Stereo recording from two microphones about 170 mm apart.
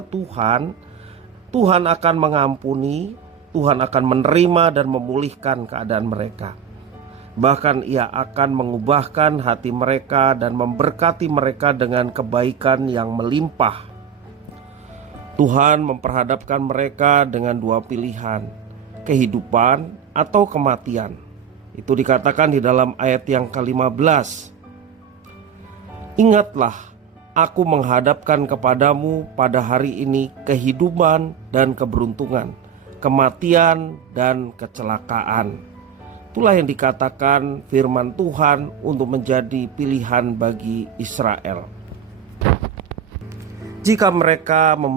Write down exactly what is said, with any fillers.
Tuhan, Tuhan akan mengampuni, Tuhan akan menerima dan memulihkan keadaan mereka. Bahkan Ia akan mengubahkan hati mereka dan memberkati mereka dengan kebaikan yang melimpah. Tuhan memperhadapkan mereka dengan dua pilihan, kehidupan atau kematian. Itu dikatakan di dalam ayat yang kelima belas. Ingatlah, aku menghadapkan kepadamu pada hari ini kehidupan dan keberuntungan, kematian dan kecelakaan. Itulah yang dikatakan firman Tuhan untuk menjadi pilihan bagi Israel. Jika mereka mem-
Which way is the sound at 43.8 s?
20° right (ahead or behind).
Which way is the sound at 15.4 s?
50° right (ahead or behind).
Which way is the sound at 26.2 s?
45° right (ahead or behind).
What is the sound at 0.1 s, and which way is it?
A man's voice, 40° right (ahead or behind).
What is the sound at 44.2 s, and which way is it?
A man's voice, 45° right (ahead or behind).